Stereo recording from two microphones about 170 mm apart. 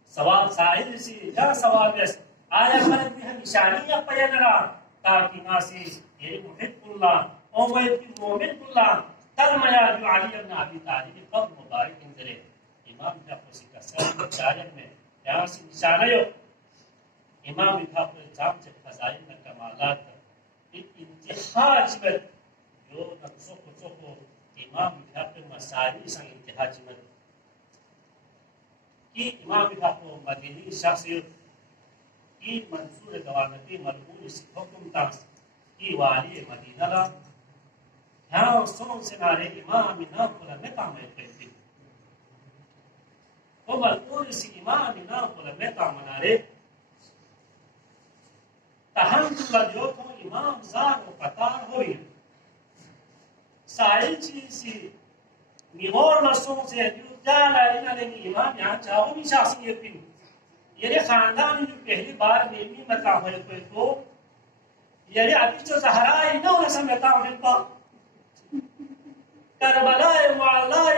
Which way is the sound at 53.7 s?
60° right (ahead or behind).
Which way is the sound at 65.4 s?
60° right (ahead or behind).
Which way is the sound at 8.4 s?
60° right (ahead or behind).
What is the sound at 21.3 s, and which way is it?
A man's voice, 60° right (ahead or behind).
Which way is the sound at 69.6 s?
60° right (ahead or behind).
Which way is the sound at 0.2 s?
60° right (ahead or behind).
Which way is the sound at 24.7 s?
60° right (ahead or behind).